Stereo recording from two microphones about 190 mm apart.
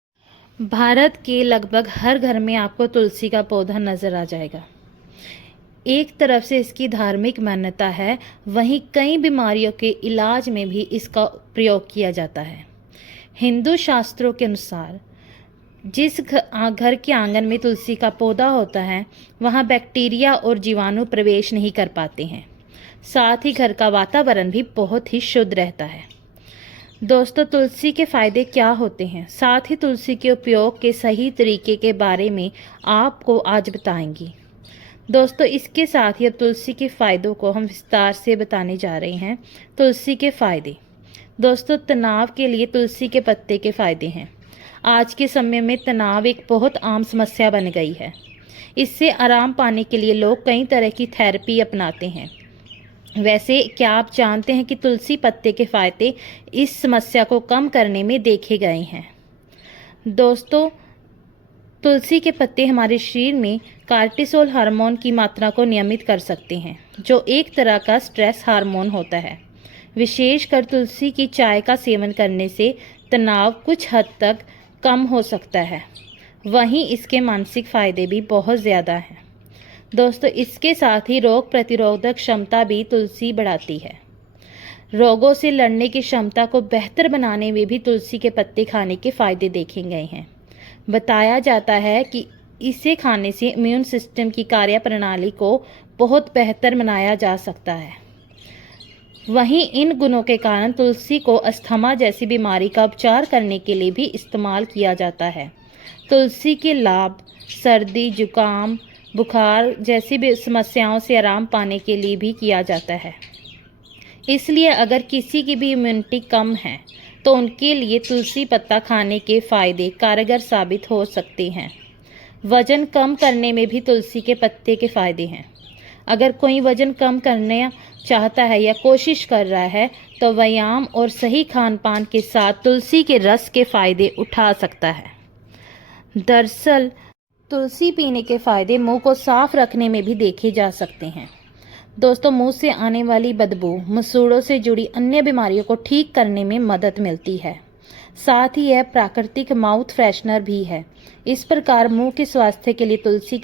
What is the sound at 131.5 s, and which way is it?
A woman's voice, 35° right (ahead or behind).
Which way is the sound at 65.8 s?
40° right (ahead or behind).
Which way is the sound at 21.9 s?
40° right (ahead or behind).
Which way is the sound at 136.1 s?
40° right (ahead or behind).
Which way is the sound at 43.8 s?
40° right (ahead or behind).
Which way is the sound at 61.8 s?
40° right (ahead or behind).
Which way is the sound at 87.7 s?
35° right (ahead or behind).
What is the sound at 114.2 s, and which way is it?
A woman's voice, 35° right (ahead or behind).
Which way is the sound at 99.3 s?
40° right (ahead or behind).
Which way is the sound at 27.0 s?
40° right (ahead or behind).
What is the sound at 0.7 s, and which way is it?
A woman's voice, 45° right (ahead or behind).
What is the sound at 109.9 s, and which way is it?
A woman's voice, 35° right (ahead or behind).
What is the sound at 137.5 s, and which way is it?
A woman's voice, 15° right (ahead or behind).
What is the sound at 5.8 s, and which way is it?
A woman's voice, 40° right (ahead or behind).